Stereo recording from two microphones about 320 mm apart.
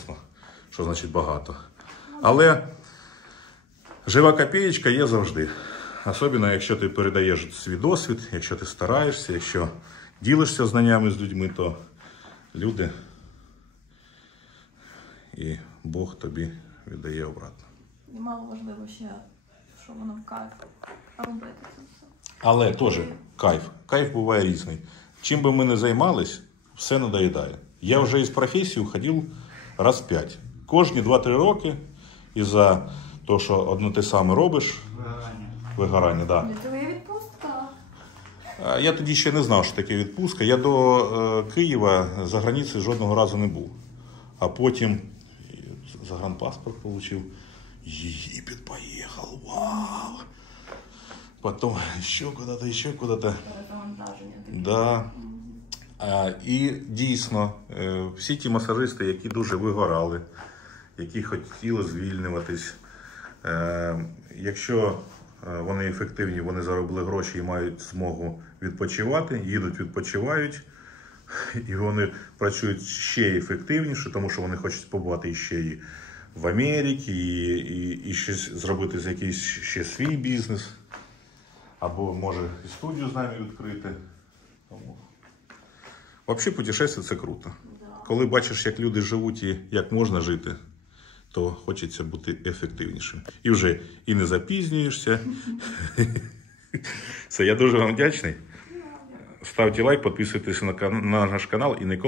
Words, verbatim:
Що значить багато. Але жива копієчка є завжди. Особливо, якщо ти передаєш свій досвід, якщо ти стараєшся, якщо ділишся знаннями з людьми, то люди і Бог тобі віддає обратно. І мало важливо ще, що воно в кайф робити це все. Але теж кайф. Кайф буває різний. Чим би ми не займались, все надоїдає. Я вже із професії уходив раз п'ять. Кожні два-три роки із-за того, що одне те саме робиш. Вигорання. Вигорання, так. Для цього є відпустка. Я тоді ще не знав, що таке відпустка. Я до е, Києва за границею жодного разу не був. А потім загранпаспорт отримав. Єгипет поїхав, вау! Потом ще куди-то, ще куди-то. Да. А, і дійсно, всі ті масажисти, які дуже вигорали, які хотіли звільнюватись, е, якщо вони ефективні, вони заробили гроші і мають змогу відпочивати, їдуть, відпочивають, і вони працюють ще ефективніше, тому що вони хочуть побувати ще і в Америці, і, і, і щось зробити з якийсь ще свій бізнес, або може і студію з нами відкрити. Тому... Взагалі, путешествие – це круто. Коли бачиш, як люди живуть і як можна жити, то хочеться бути ефективнішим. І вже і не запізнюєшся. Все, я дуже вам вдячний. Ставте лайк, підписуйтесь на наш канал і ніколи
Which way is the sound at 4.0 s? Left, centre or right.
Centre.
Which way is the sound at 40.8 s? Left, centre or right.
Centre.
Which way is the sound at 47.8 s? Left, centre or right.
Centre.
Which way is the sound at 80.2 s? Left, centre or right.
Centre.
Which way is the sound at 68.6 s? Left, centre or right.
Centre.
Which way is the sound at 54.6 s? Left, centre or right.
Centre.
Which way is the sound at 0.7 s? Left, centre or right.
Centre.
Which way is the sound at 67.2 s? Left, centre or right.
Right.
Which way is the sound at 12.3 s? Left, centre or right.
Centre.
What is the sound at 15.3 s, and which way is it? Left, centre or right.
Speech, centre.